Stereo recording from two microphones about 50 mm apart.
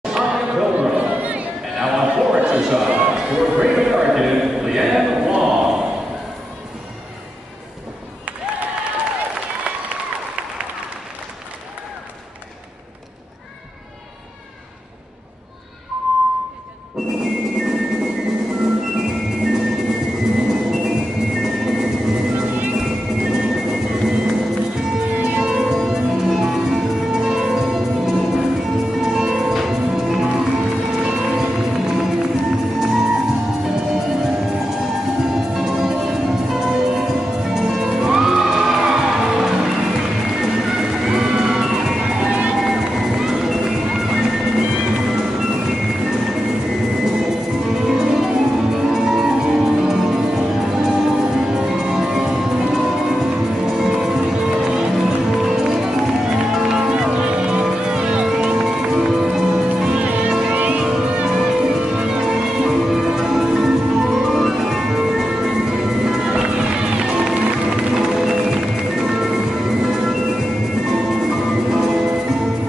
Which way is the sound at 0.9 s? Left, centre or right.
Right.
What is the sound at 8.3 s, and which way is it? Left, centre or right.
Applause, right.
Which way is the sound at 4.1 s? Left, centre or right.
Centre.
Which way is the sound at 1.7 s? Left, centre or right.
Centre.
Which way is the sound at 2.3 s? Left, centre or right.
Right.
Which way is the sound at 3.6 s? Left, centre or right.
Centre.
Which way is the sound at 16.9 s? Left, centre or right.
Centre.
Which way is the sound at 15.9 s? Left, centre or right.
Centre.